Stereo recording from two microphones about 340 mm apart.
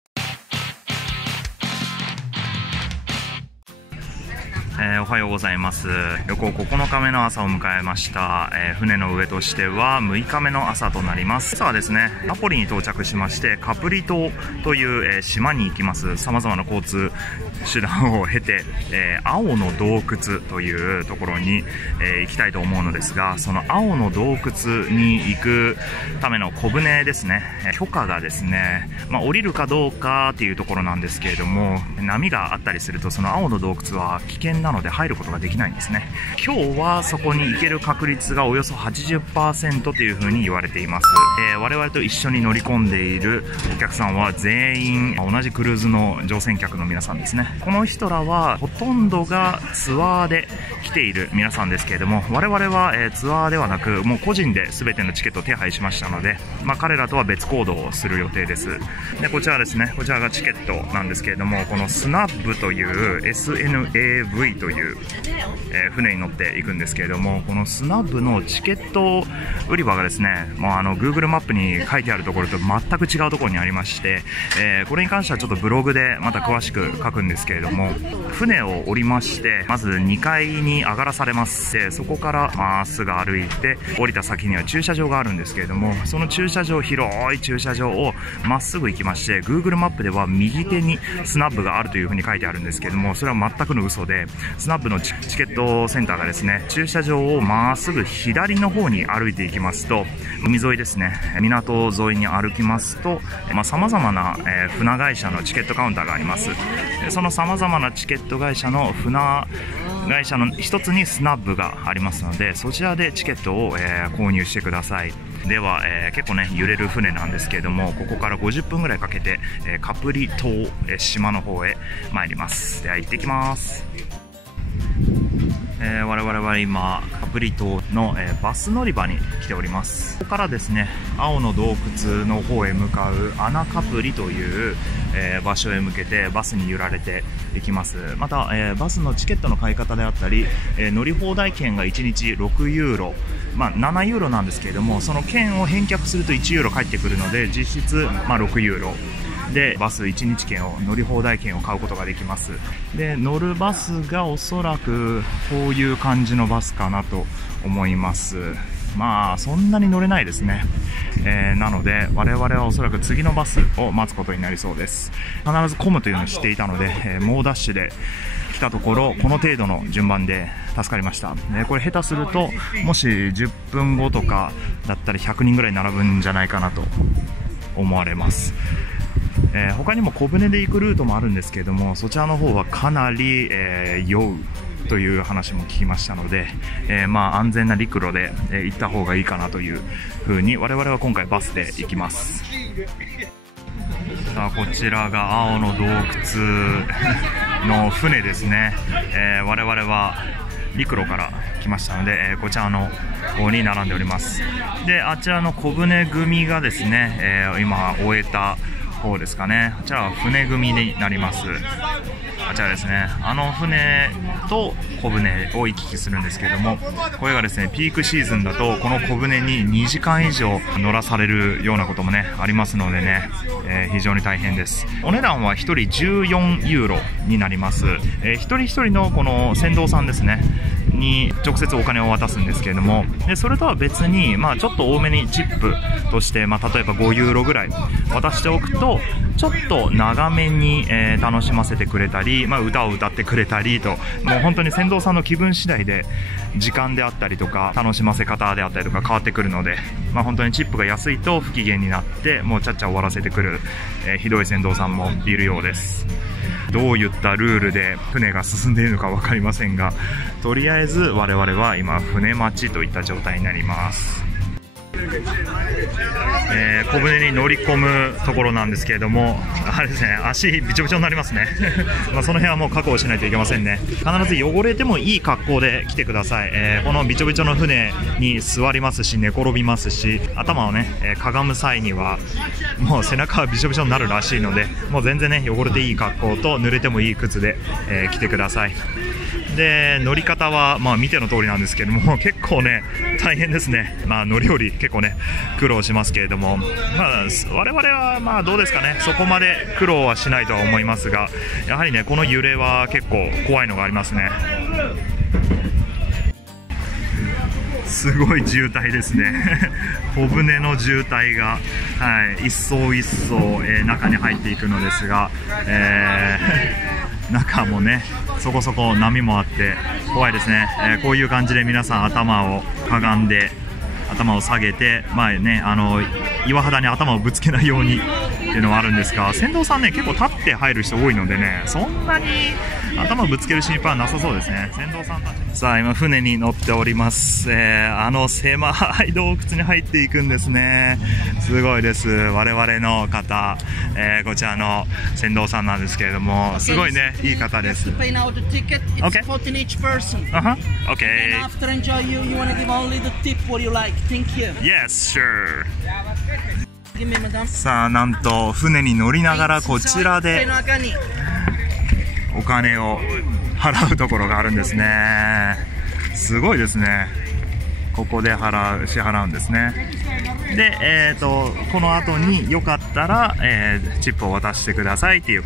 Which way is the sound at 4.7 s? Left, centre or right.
Centre.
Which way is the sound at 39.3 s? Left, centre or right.
Centre.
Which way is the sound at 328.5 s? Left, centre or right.
Centre.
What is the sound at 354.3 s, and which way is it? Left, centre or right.
Speech, centre.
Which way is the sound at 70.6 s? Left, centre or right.
Centre.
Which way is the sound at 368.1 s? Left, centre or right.
Centre.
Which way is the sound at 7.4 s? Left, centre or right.
Centre.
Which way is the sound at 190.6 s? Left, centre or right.
Centre.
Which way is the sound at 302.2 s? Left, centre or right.
Left.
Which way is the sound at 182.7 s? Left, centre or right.
Centre.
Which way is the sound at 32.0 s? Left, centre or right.
Centre.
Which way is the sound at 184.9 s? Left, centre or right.
Centre.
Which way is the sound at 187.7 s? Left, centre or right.
Centre.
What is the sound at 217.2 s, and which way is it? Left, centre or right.
Speech, centre.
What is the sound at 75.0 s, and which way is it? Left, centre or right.
Speech, centre.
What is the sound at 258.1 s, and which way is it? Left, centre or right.
Speech, centre.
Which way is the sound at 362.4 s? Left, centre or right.
Centre.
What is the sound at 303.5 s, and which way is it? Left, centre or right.
Speech, centre.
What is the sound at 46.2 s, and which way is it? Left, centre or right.
Speech, centre.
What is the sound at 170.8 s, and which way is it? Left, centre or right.
Speech, centre.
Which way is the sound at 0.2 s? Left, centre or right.
Centre.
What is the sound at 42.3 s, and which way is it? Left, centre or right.
Speech, centre.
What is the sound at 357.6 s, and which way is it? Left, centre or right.
Speech, centre.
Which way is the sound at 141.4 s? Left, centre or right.
Centre.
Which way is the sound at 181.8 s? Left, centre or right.
Left.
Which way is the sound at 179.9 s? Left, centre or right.
Centre.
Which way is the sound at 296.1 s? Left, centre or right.
Centre.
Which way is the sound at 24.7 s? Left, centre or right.
Centre.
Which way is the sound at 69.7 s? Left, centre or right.
Centre.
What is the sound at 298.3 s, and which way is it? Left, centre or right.
Speech, left.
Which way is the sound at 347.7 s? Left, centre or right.
Right.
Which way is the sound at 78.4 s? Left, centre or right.
Centre.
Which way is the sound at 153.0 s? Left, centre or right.
Centre.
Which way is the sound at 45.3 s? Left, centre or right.
Centre.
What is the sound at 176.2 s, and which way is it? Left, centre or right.
Speech, centre.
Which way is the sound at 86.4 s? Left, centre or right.
Centre.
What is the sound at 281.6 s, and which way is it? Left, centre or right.
Speech, centre.